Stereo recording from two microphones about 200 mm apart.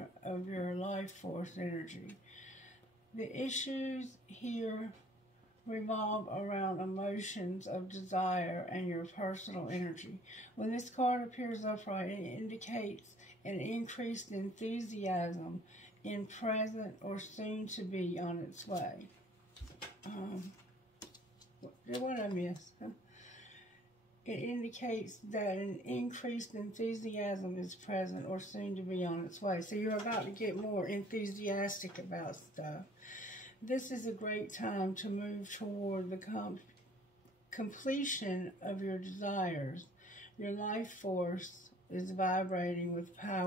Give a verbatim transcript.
of your life force energy. The issues here revolve around emotions of desire and your personal energy. When this card appears upright, it indicates an increased enthusiasm in present or soon to be on its way. Um, what did I miss? It indicates that an increased enthusiasm is present or soon to be on its way. So you're about to get more enthusiastic about stuff. This is a great time to move toward the com completion of your desires. Your life force is vibrating with power.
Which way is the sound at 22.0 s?
40° left (ahead or behind).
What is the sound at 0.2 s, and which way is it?
Speech, 35° left (ahead or behind).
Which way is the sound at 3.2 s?
35° left (ahead or behind).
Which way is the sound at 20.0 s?
40° left (ahead or behind).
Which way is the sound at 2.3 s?
35° left (ahead or behind).